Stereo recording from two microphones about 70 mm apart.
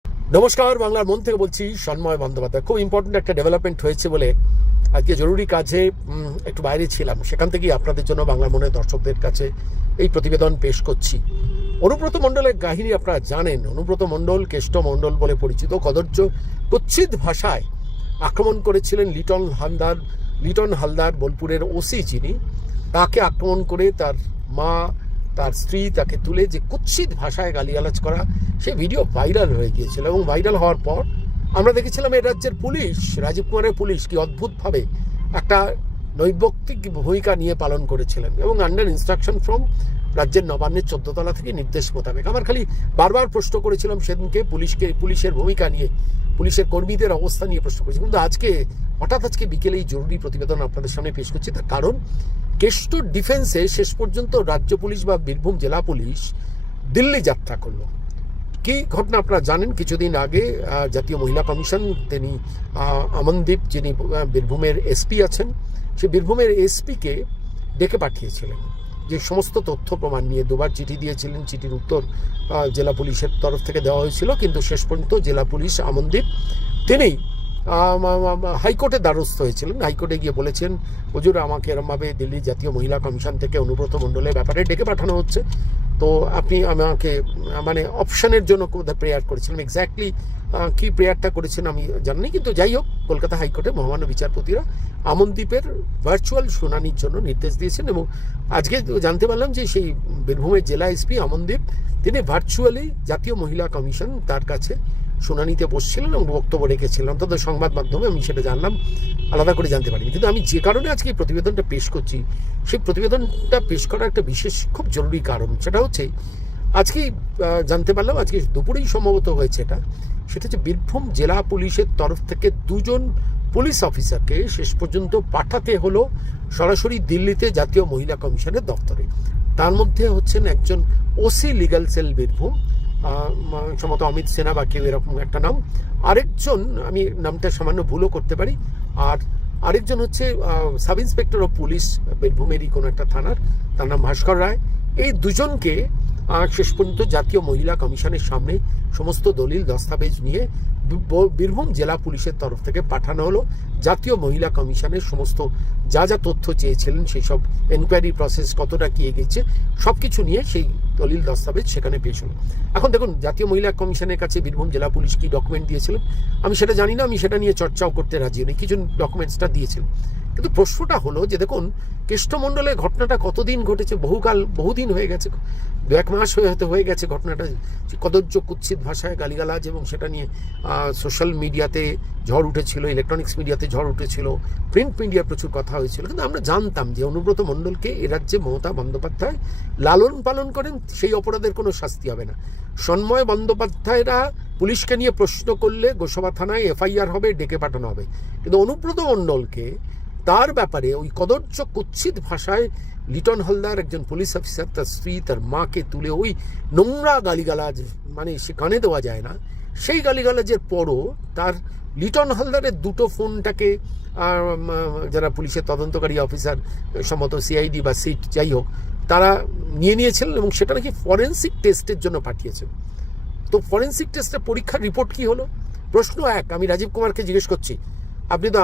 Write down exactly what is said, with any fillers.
নমস্কার, বাংলার মন থেকে বলছি সন্ময় বন্দ্যোপাধ্যায়। খুব ইম্পর্টেন্ট একটা ডেভেলপমেন্ট হয়েছে বলে আজকে জরুরি কাজে একটু বাইরে ছিলাম, সেখান থেকেই আপনাদের জন্য বাংলার মনের দর্শকদের কাছে এই প্রতিবেদন পেশ করছি। অনুব্রত মণ্ডলের কাহিনী আপনারা জানেন। অনুব্রত মণ্ডল কেষ্ট মণ্ডল বলে পরিচিত, কদর্য কুৎসিত ভাষায় আক্রমণ করেছিলেন লিটন হালদার লিটন হালদার বোলপুরের ওসি, যিনি তাকে আক্রমণ করে তার মা তার স্ত্রী তাকে তুলে যে কুৎসিত ভাষায় গালিগালাজ করা, সেই ভিডিও ভাইরাল হয়ে গিয়েছিল। এবং ভাইরাল হওয়ার পর আমরা দেখেছিলাম এই রাজ্যের পুলিশ, রাজীব কুমারের পুলিশ কি অদ্ভুতভাবে একটা নৈর্ব্যক্তিক ভূমিকা নিয়ে পালন করেছিলেন এবং আন্ডার ইনস্ট্রাকশন ফ্রম রাজ্যের নবান্নের চোদ্দতলা থেকে নির্দেশ মোতাবেক। আমার খালি বারবার প্রশ্ন করেছিলাম সেদিনকে পুলিশকে, পুলিশের ভূমিকা নিয়ে, পুলিশের কর্মীদের অবস্থা নিয়ে প্রশ্ন করেছি। কিন্তু আজকে হঠাৎ আজকে বিকেলে এই জরুরি প্রতিবেদন আপনাদের সামনে পেশ করছি। তার কারণ কেষ্ট ডিফেন্সে শেষ পর্যন্ত রাজ্য পুলিশ বা বীরভূম জেলা পুলিশ দিল্লি যাত্রা করলো। কি ঘটনা আপনারা জানেন, কিছুদিন আগে জাতীয় মহিলা কমিশন, তিনি আমনদীপ, যিনি বীরভূমের এসপি আছেন, সে বীরভূমের এসপিকে ডেকে পাঠিয়েছিলেন যে সমস্ত তথ্য প্রমাণ নিয়ে। দুবার চিঠি দিয়েছিলেন, চিঠির উত্তর জেলা পুলিশের তরফ থেকে দেওয়া হয়েছিল, কিন্তু শেষ পর্যন্ত জেলা পুলিশ আমনদীপ তিনি হাইকোর্টের দ্বারস্থ হয়েছিলেন। হাইকোর্টে গিয়ে বলেছেন, হুজুর আমাকে এরমভাবে দিল্লি জাতীয় মহিলা কমিশন থেকে অনুব্রত মণ্ডলের ব্যাপারে ডেকে পাঠানো হচ্ছে, তো আপনি আমাকে মানে অপশানের জন্য কোথায় প্রেয়ার করেছিলেন, এক্স্যাক্টলি কী প্রেয়ারটা করেছেন আমি জানি, কিন্তু যাই হোক কলকাতা হাইকোর্টে মহামান্য বিচারপতিরা আমনদীপের ভার্চুয়াল শুনানির জন্য নির্দেশ দিয়েছেন। এবং আজকে জানতে পারলাম যে সেই বীরভূমের জেলা এসপি আমনদীপ তিনি ভার্চুয়ালি জাতীয় মহিলা কমিশন তার কাছে শুনানিতে বসছিলেন এবং বক্তব্য রেখেছিলেন। অন্তত সংবাদ মাধ্যমে আমি সেটা জানলাম, আলাদা করে জানতে পারিনি। কিন্তু আমি যে কারণে আজকে এই প্রতিবেদনটা পেশ করছি, সেই প্রতিবেদনটা পেশ করার একটা বিশেষ খুব জরুরি কারণ, সেটা হচ্ছে আজকেই জানতে পারলাম, আজকে দুপুরেই সম্ভবত হয়েছে এটা, সেটা হচ্ছে বীরভূম জেলা পুলিশের তরফ থেকে দুজন পুলিশ অফিসারকে শেষ পর্যন্ত পাঠাতে হলো সরাসরি দিল্লিতে জাতীয় মহিলা কমিশনের দপ্তরে। তার মধ্যে হচ্ছেন একজন ওসি লিগাল সেল বীরভূম, সম্ভবত অমিত সেনা বা কেউ এরকম একটা নাম, আরেকজন আমি নামটা সামান্য ভুলও করতে পারি, আর আরেকজন হচ্ছে সাব ইন্সপেক্টর অফ পুলিশ বীরভূমেরই কোনো একটা থানার, তার নাম ভাস্কর রায়। এই দুজনকে শেষ পর্যন্ত জাতীয় মহিলা কমিশনের সামনে সমস্ত দলিল দস্তাবেজ নিয়ে বীরভূম জেলা পুলিশের তরফ থেকে পাঠানো হলো। জাতীয় মহিলা কমিশনের সমস্ত যা যা তথ্য চেয়েছিলেন, সেই সব এনকোয়ারি প্রসেস কতটা কি এগিয়েছে সব কিছু নিয়ে সেই দলিল দস্তাবেজ সেখানে পেশ হলো। এখন দেখুন, জাতীয় মহিলা কমিশনের কাছে বীরভূম জেলা পুলিশ কি ডকুমেন্ট দিয়েছিলেন আমি সেটা জানি না, আমি সেটা নিয়ে চর্চাও করতে রাজি নই, কিছু ডকুমেন্টসটা দিয়েছিলেন। কিন্তু প্রশ্নটা হলো যে দেখুন, কেষ্টমণ্ডলের ঘটনাটা কতদিন ঘটেছে, বহুকাল বহুদিন হয়ে গেছে, দু এক মাস হয়ে হতে হয়ে গেছে ঘটনাটা, কদর্য কুৎসিত ভাষায় গালিগালাজ, এবং সেটা নিয়ে সোশ্যাল মিডিয়াতে ঝড় উঠেছিল, ইলেকট্রনিক্স মিডিয়াতে ঝড় উঠেছিল, প্রিন্ট মিডিয়া প্রচুর কথা হয়েছিল। কিন্তু আমরা জানতাম যে অনুব্রত মণ্ডলকে এ রাজ্যে মমতা বন্দ্যোপাধ্যায় লালন পালন করেন, সেই অপরাধের কোনো শাস্তি হবে না। সন্ময় বন্দ্যোপাধ্যায়রা পুলিশকে নিয়ে প্রশ্ন করলে গোসাবা থানায় এফআইআর হবে, ডেকে পাঠানো হবে। কিন্তু অনুব্রত মণ্ডলকে তার ব্যাপারে ওই কদর্য কুৎসিত ভাষায় লিটন হালদার একজন পুলিশ অফিসার তার স্ত্রী তার মাকে তুলে ওই নোংরা গালিগালাজ, মানে সে কানে দেওয়া যায় না, সেই গালিগালাজের পরও তার লিটন হালদারের দুটো ফোনটাকে যারা পুলিশের তদন্তকারী অফিসার, সম্ভবত সিআইডি বা সিট যাই হোক, তারা নিয়ে নিয়েছিলেন এবং সেটা নাকি ফরেন্সিক টেস্টের জন্য পাঠিয়েছেন। তো ফরেন্সিক টেস্টের পরীক্ষার রিপোর্ট কি হলো? প্রশ্ন এক, আমি রাজীব কুমারকে জিজ্ঞেস করছি, আপনি তো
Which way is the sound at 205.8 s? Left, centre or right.
Left.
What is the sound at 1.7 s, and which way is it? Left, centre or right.
Speech, left.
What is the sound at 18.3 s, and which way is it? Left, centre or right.
Speech, left.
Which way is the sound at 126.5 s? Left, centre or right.
Left.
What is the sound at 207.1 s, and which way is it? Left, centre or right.
Speech, left.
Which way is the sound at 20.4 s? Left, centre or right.
Left.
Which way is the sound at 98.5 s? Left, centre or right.
Left.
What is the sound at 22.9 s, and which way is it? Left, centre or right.
Speech, left.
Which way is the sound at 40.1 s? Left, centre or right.
Left.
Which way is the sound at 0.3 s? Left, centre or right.
Left.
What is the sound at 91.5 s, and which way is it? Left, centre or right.
Speech, left.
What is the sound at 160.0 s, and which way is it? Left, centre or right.
Speech, left.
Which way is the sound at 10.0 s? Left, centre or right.
Left.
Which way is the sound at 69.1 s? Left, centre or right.
Left.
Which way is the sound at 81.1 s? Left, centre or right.
Left.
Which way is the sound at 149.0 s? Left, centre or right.
Left.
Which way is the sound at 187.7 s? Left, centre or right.
Left.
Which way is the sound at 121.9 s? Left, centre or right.
Left.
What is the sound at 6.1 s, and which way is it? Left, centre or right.
Speech, left.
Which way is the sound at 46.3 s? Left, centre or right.
Left.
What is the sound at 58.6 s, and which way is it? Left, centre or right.
A man's voice, left.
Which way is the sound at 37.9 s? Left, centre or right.
Left.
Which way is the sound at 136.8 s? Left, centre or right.
Left.